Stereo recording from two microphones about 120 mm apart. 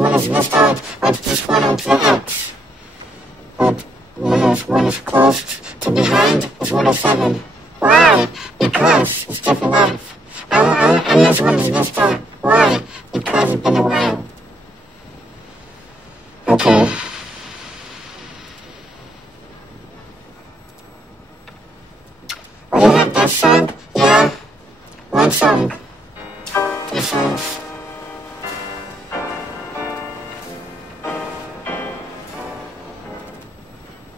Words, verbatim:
Man is without at this one of the acts. But one is, one is close to behind is one of seven. Why? Because it's different life. And, and, and this one is messed up. Why? Because it's been a while. Okay. Oh, you like that song? Yeah. One song. Two songs.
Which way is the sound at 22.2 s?
5° right (ahead or behind).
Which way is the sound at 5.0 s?
15° right (ahead or behind).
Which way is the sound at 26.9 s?
Centre (ahead or behind).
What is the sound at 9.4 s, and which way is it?
Music, 10° right (ahead or behind).